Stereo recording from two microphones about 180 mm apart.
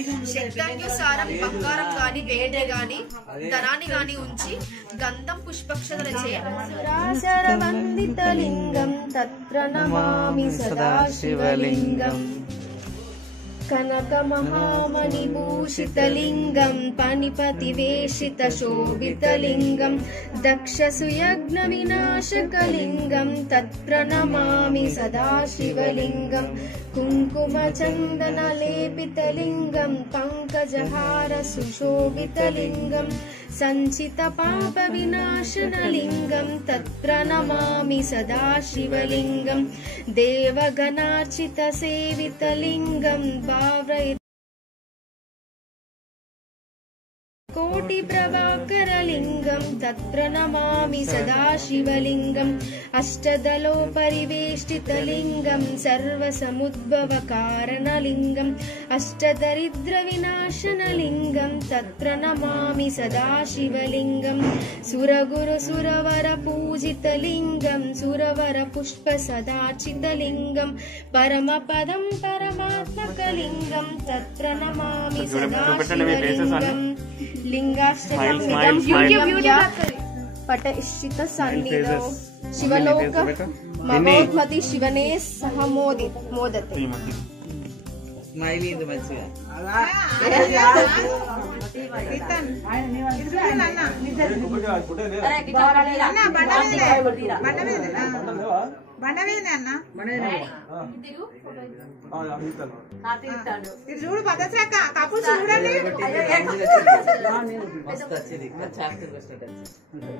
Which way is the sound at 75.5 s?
45° left (ahead or behind).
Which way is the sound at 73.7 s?
40° left (ahead or behind).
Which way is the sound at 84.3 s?
30° right (ahead or behind).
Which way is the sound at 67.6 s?
65° left (ahead or behind).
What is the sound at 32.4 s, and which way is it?
Music, 35° left (ahead or behind).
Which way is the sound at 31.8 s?
50° left (ahead or behind).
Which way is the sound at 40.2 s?
70° left (ahead or behind).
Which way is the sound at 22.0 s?
60° left (ahead or behind).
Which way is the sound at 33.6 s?
70° left (ahead or behind).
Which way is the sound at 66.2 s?
65° left (ahead or behind).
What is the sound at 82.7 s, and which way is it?
A woman's voice, 20° right (ahead or behind).